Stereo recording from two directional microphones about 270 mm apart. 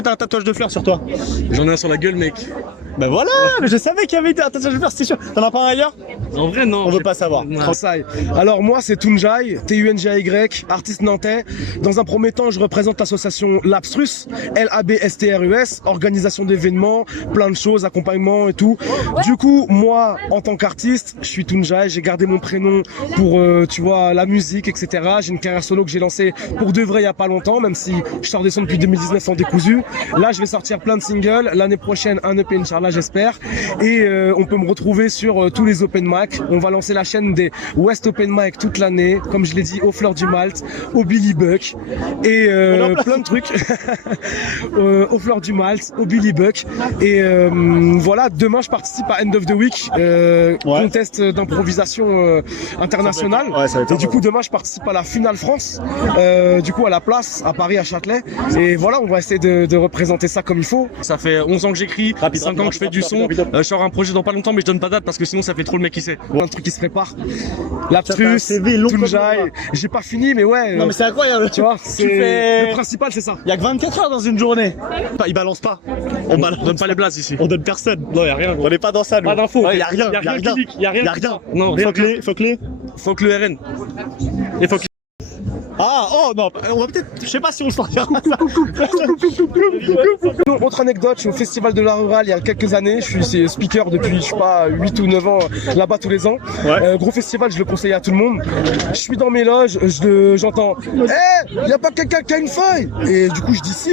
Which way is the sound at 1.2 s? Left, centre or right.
Left.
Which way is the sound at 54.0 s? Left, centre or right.
Left.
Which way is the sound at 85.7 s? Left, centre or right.
Left.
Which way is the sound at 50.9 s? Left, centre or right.
Left.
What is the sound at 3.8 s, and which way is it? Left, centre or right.
Speech, left.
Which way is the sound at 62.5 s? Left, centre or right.
Left.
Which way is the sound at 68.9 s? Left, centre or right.
Left.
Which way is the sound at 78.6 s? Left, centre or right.
Left.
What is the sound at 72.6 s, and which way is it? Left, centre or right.
Speech, left.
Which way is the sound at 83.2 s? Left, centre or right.
Left.